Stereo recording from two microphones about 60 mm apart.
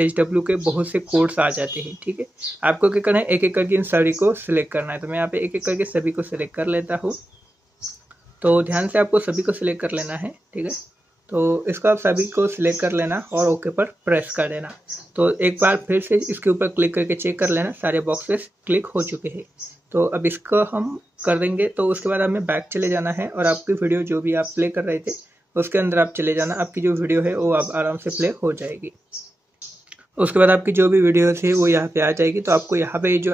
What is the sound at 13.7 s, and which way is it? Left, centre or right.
Speech, right.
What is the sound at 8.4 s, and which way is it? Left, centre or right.
Speech, right.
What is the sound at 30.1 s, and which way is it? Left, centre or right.
Speech, right.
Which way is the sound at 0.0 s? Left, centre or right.
Right.